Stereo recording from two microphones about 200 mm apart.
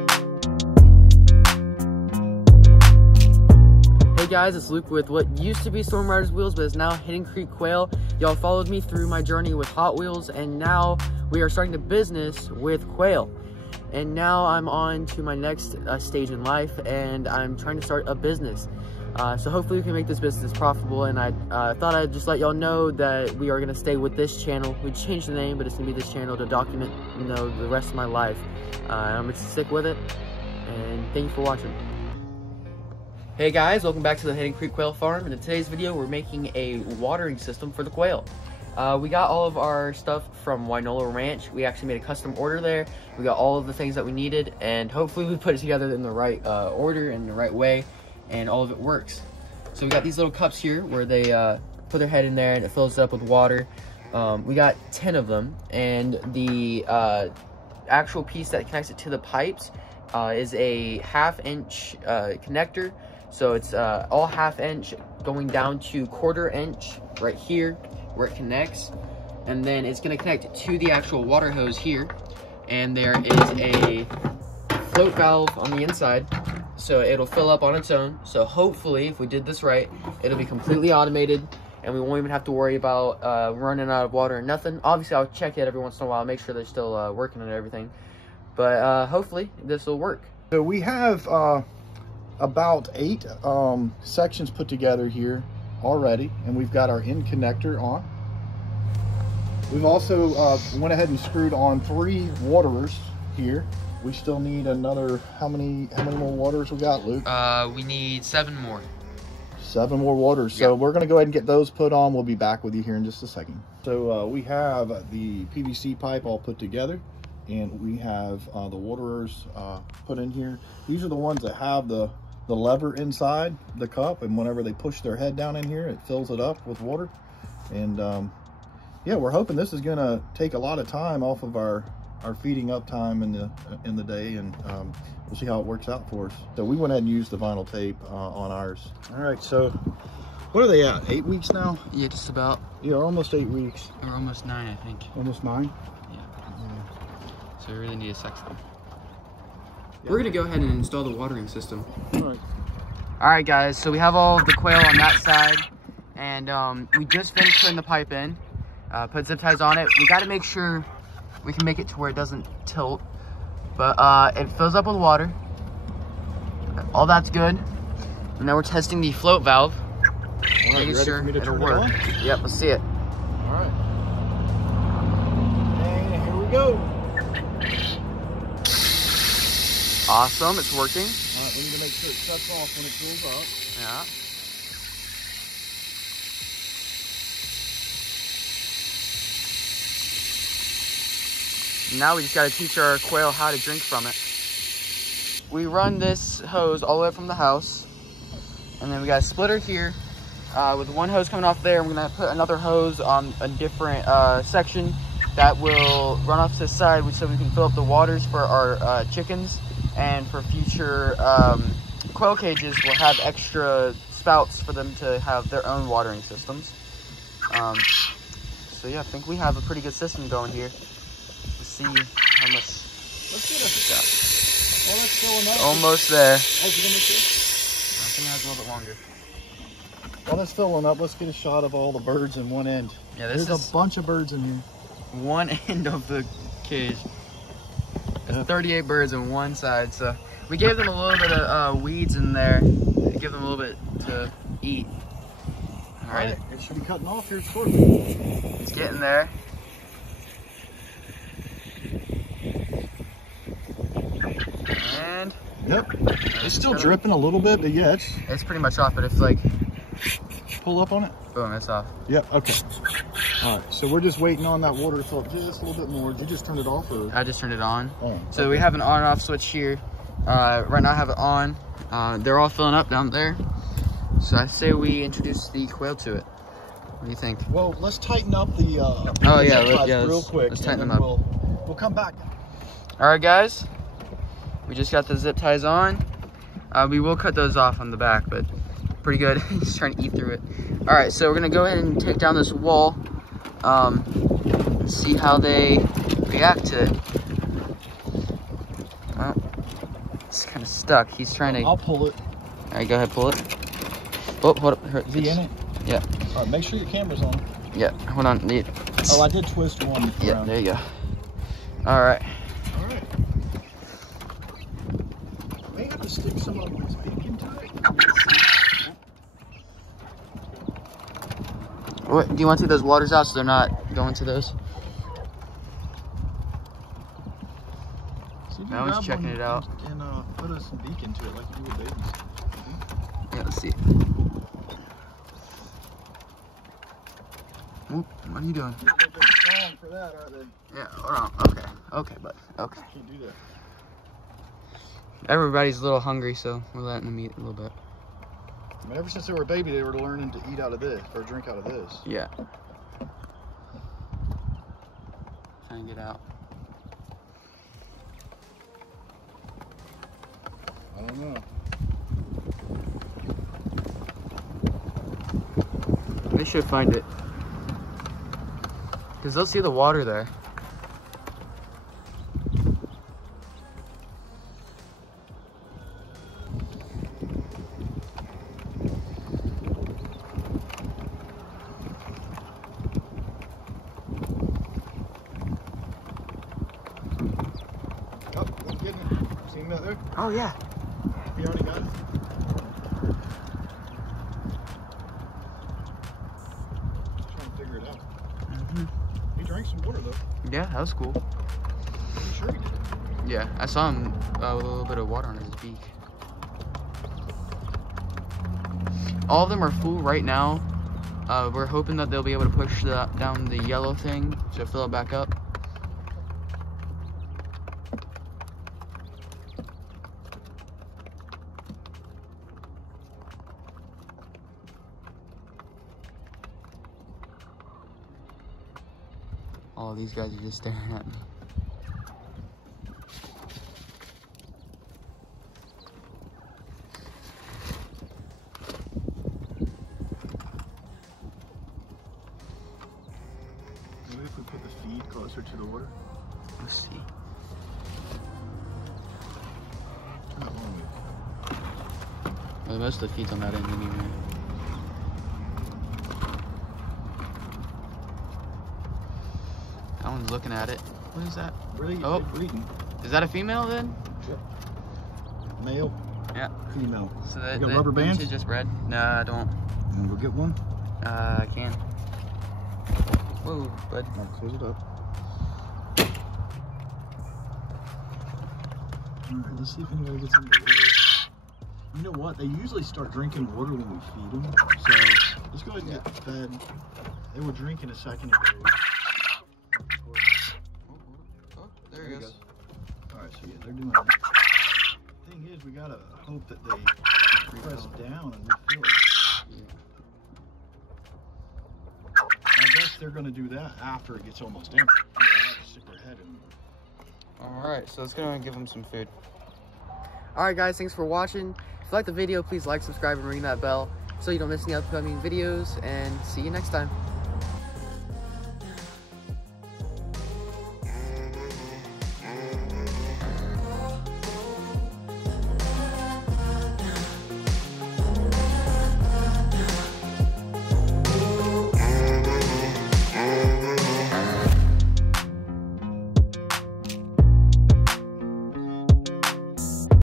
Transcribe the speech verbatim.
Hey guys, it's Luke with what used to be Storm Riders Wheels, but is now Hidden Creek Quail. Y'all followed me through my journey with Hot Wheels, and now we are starting the business with Quail. And now I'm on to my next uh, stage in life, and I'm trying to start a business. Uh, so hopefully we can make this business profitable, and I uh, thought I'd just let y'all know that we are going to stay with this channel. We changed the name, but it's going to be this channel to document, you know, the rest of my life. Uh, I'm going to stick with it, and thank you for watching. Hey guys, welcome back to the Hidden Creek Quail Farm, and in today's video we're making a watering system for the quail. Uh, we got all of our stuff from Wynola Ranch. We actually made a custom order there. We got all of the things that we needed, and hopefully we put it together in the right uh, order and the right way, and all of it works. So we got these little cups here where they uh, put their head in there and it fills up with water. Um, we got ten of them, and the uh, actual piece that connects it to the pipes uh, is a half inch uh, connector. So it's uh, all half inch going down to quarter inch right here where it connects. And then it's gonna connect to the actual water hose here. And there is a float valve on the inside. So it'll fill up on its own. So hopefully, if we did this right, it'll be completely automated and we won't even have to worry about uh, running out of water or nothing. Obviously, I'll check it every once in a while, make sure they're still uh, working and everything. But uh, hopefully this will work. So we have uh... about eight um, sections put together here already, and we've got our end connector on. We've also uh, went ahead and screwed on three waterers here. We still need another, how many how many more waterers we got, Luke? Uh, we need seven more. Seven more waterers. So yep. We're gonna go ahead and get those put on. We'll be back with you here in just a second. So uh, we have the P V C pipe all put together, and we have uh, the waterers uh, put in here. These are the ones that have the the lever inside the cup, and whenever they push their head down in here, it fills it up with water. And um, yeah, we're hoping this is gonna take a lot of time off of our our feeding up time in the in the day, and um, we'll see how it works out for us. So we went ahead and used the vinyl tape uh, on ours. All right, so what are they at? Eight weeks now? Yeah, just about. Yeah, almost eight weeks. Or almost nine, I think. Almost nine? Yeah. yeah. So we really need to sex them. We're gonna go ahead and install the watering system. All right. All right, guys. So we have all of the quail on that side, and um, we just finished putting the pipe in. Uh, put zip ties on it. We got to make sure we can make it to where it doesn't tilt, but uh, it fills up with water. All that's good. And now we're testing the float valve. All right, making sure it'll work. It yep, let's see it. All right. And here we go. Awesome, it's working. All right, we need to make sure it shuts off when it fills up. Yeah. Now we just got to teach our quail how to drink from it. We run this hose all the way up from the house, and then we got a splitter here uh, with one hose coming off there. We're gonna put another hose on a different uh, section that will run off to the side, so we can fill up the waters for our uh, chickens. And for future um, quail cages, we'll have extra spouts for them to have their own watering systems. Um, so yeah, I think we have a pretty good system going here. Let's see how much. Let's get it. Well, that's filling up. Almost there. Oh, you gonna make it? I think it has a little bit longer. While that's filling up, let's get a shot of all the birds in one end. Yeah, this There's is a bunch of birds in here. One end of the cage. There's thirty-eight birds on one side, so we gave them a little bit of uh, weeds in there to give them a little bit to eat. All right, it should be cutting off here shortly. It's getting there. And yep, it's still dripping a little bit, but yeah, it's it's pretty much off. But if like pull up on it, boom, it's off. Yep. Okay. All right, so we're just waiting on that water to fill up just a little bit more. Did you just turn it off, or? I just turned it on. Oh, so okay. We have an on and off switch here. Uh, right now I have it on. Uh, they're all filling up down there. So I say we introduce the quail to it. What do you think? Well, let's tighten up the. Uh, oh yeah, let, yeah. Real let's, quick. Let's tighten them up. We'll, we'll come back. All right, guys. We just got the zip ties on. Uh, we will cut those off on the back, but pretty good. Just trying to eat through it. All right, so we're gonna go ahead and take down this wall. Um, and see how they react to it. Oh, it's kind of stuck. He's trying to. I'll pull it. All right, go ahead, pull it. Oh, hold up. Is he in it? Yeah. All right, make sure your camera's on. Yeah, hold on. Oh, I did twist one. Yeah, around. There you go. All right. All right. I may have to stick some of this beak into it. What, do you want to take those waters out so they're not going to those? I was checking it out. And uh, put a beak into it like you do with babies. Yeah, let's see. Whoop, what are you doing? They're strong for that, are they? Yeah, hold on. Okay, okay, bud. Okay. Can't do that. Everybody's a little hungry, so we're letting them eat a little bit. I mean, ever since they were a baby, they were learning to eat out of this, or drink out of this. Yeah. Trying to get out. I don't know. They should find it. Because they'll see the water there. Oh, I'm getting it. Seen that there? Oh, yeah. You already got it? Just trying to figure it out. Mm-hmm. He drank some water, though. Yeah, that was cool. Are you sure he did? Yeah, I saw him uh, with a little bit of water on his beak. All of them are full right now. Uh, we're hoping that they'll be able to push the, down the yellow thing to fill it back up. All these guys are just staring at me. Maybe if we put the feed closer to the water? Let's see. Not long. Well, most of the feed's on that end anyway. That one's looking at it. What is that? Really? Oh, bleeding. Is that a female then? Yep. Male. Yeah. Female. So that, you got that rubber bands? Just bred. No, I don't. You wanna go get one? Uh, I can. Whoa, bud. Right, close it up. Alright, let's see if anybody gets into the water. You know what? They usually start drinking water when we feed them. So let's go ahead and yeah. get fed. They will drink in a second. There he goes. Alright, so yeah, they're doing that. The thing is, we gotta hope that they press down and refill it. Yeah. I guess they're gonna do that after it gets almost empty. They have to stick their head in there. Alright, so let's go and give them some food. Alright guys, thanks for watching. If you liked the video, please like, subscribe, and ring that bell so you don't miss any upcoming videos, and see you next time.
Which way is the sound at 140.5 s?
35° right (ahead or behind).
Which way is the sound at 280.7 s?
15° left (ahead or behind).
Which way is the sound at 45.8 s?
20° right (ahead or behind).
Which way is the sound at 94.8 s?
30° left (ahead or behind).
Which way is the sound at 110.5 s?
10° left (ahead or behind).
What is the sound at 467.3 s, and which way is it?
Speech, 10° left (ahead or behind).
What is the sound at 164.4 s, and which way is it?
Speech, 5° left (ahead or behind).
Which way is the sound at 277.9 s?
30° right (ahead or behind).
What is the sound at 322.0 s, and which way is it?
Speech, centre (ahead or behind).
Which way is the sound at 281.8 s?
20° right (ahead or behind).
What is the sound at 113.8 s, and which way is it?
Speech, 10° left (ahead or behind).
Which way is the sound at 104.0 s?
5° left (ahead or behind).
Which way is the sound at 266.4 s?
35° left (ahead or behind).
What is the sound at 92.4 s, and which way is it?
Speech, 10° left (ahead or behind).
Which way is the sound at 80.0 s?
Centre (ahead or behind).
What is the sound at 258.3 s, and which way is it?
Speech, 10° left (ahead or behind).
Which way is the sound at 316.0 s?
30° right (ahead or behind).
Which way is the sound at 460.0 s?
5° left (ahead or behind).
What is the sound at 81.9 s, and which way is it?
Speech, 5° left (ahead or behind).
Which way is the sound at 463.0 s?
Centre (ahead or behind).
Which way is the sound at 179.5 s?
Centre (ahead or behind).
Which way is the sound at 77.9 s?
35° right (ahead or behind).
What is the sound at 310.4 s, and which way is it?
Speech, 10° right (ahead or behind).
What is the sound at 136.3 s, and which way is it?
Speech, 10° left (ahead or behind).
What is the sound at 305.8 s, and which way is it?
Speech, centre (ahead or behind).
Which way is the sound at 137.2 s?
Centre (ahead or behind).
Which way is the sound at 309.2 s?
30° right (ahead or behind).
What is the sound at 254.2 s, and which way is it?
Goose, 5° left (ahead or behind).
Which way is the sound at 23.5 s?
10° left (ahead or behind).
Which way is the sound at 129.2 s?
Centre (ahead or behind).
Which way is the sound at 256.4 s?
55° left (ahead or behind).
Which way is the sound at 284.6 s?
5° left (ahead or behind).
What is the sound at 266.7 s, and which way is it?
Speech, 10° left (ahead or behind).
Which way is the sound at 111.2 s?
50° left (ahead or behind).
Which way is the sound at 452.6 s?
5° right (ahead or behind).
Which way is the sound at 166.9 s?
5° left (ahead or behind).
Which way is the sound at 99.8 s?
50° left (ahead or behind).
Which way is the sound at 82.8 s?
20° left (ahead or behind).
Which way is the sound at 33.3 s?
Centre (ahead or behind).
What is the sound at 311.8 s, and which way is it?
Speech, 10° left (ahead or behind).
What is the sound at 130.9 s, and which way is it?
Speech, 5° left (ahead or behind).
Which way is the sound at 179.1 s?
20° right (ahead or behind).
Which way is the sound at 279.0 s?
20° left (ahead or behind).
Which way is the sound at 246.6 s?
50° left (ahead or behind).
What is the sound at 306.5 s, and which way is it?
Speech, 25° right (ahead or behind).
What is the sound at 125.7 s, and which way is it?
Speech, 15° left (ahead or behind).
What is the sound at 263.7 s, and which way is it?
Speech, 55° left (ahead or behind).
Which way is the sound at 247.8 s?
Centre (ahead or behind).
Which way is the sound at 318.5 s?
50° left (ahead or behind).